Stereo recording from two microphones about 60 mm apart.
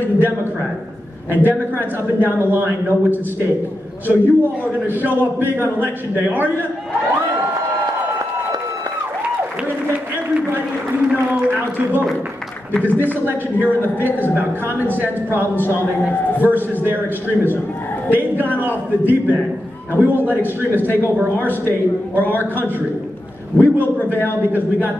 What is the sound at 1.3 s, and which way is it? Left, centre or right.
A man's voice, right.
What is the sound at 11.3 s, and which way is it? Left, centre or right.
A man's voice, right.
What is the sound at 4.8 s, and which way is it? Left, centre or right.
A man's voice, right.